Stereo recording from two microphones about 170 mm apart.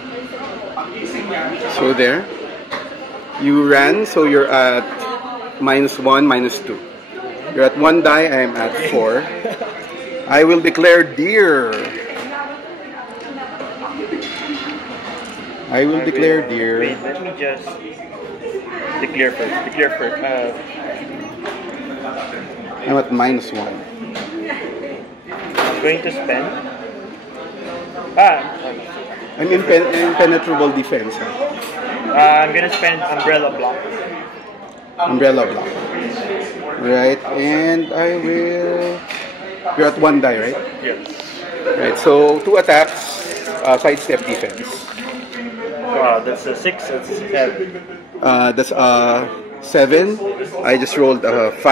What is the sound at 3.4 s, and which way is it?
Speech, 5° left (ahead or behind).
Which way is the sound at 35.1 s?
30° left (ahead or behind).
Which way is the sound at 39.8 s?
25° left (ahead or behind).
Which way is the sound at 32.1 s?
60° left (ahead or behind).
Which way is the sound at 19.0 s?
60° left (ahead or behind).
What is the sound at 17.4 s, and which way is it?
A man's voice, 60° left (ahead or behind).